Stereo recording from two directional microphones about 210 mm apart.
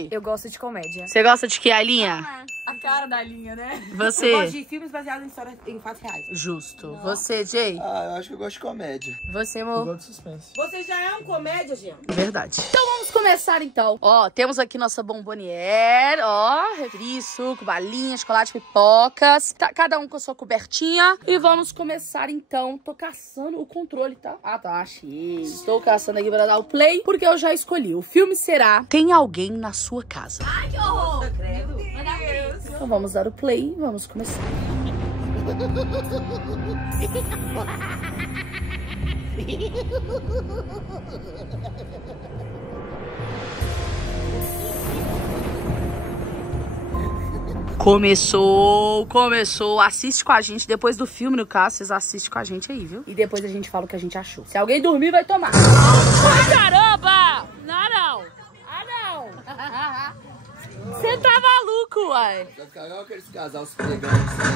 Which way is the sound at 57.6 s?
35° right (ahead or behind).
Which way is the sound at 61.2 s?
40° right (ahead or behind).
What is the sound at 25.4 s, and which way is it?
Speech, 20° right (ahead or behind).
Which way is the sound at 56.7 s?
25° right (ahead or behind).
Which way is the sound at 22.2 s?
15° right (ahead or behind).